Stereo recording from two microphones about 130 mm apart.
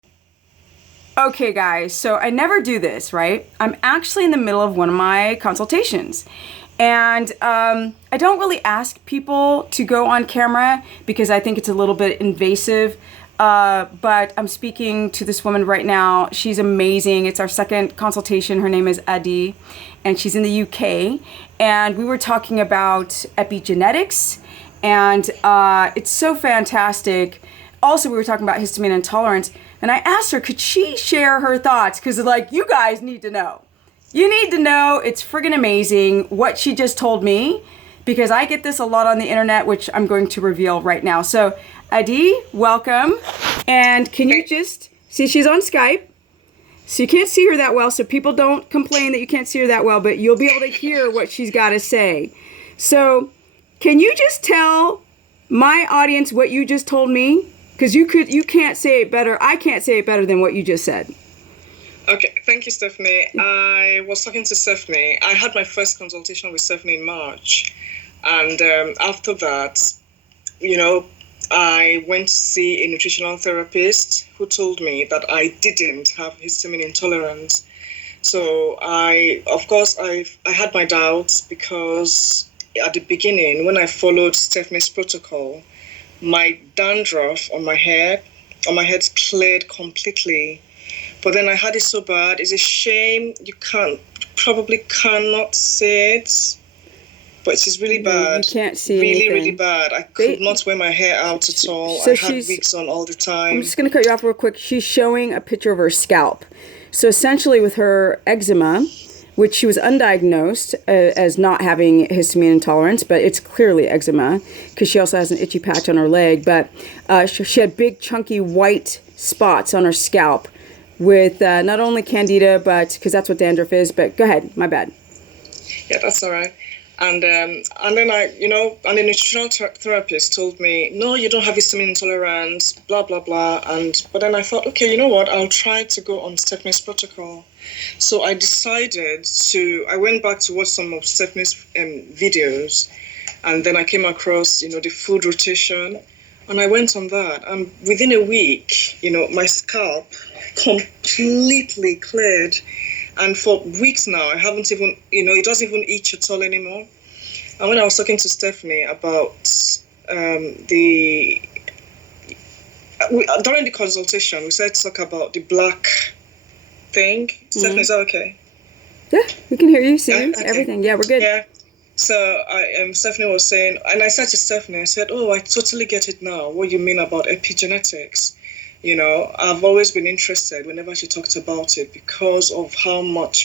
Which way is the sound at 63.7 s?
45° right (ahead or behind).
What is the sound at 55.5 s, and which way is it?
Speech, 90° left.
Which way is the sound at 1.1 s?
5° left (ahead or behind).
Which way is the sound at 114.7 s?
90° left.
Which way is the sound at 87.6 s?
30° right (ahead or behind).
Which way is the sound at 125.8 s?
30° right (ahead or behind).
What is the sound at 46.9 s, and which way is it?
Speech, 85° left.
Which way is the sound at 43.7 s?
90° left.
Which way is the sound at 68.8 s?
50° right (ahead or behind).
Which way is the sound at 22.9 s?
15° left (ahead or behind).